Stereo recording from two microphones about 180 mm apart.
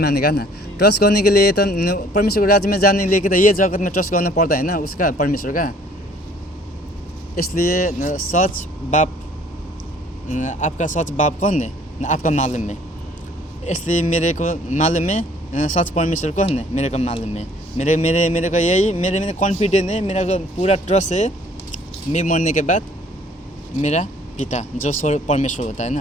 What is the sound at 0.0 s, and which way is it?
A man's voice, 60° left (ahead or behind).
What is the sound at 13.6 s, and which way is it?
Speech, 45° left (ahead or behind).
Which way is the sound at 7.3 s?
55° left (ahead or behind).